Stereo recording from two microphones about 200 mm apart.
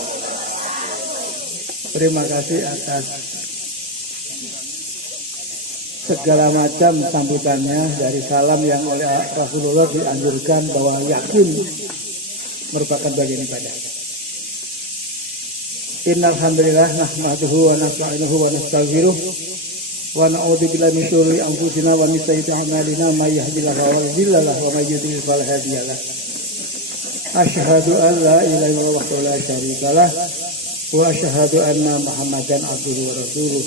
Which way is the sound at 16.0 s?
55° right (ahead or behind).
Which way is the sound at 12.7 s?
50° right (ahead or behind).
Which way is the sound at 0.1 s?
40° right (ahead or behind).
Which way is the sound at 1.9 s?
55° right (ahead or behind).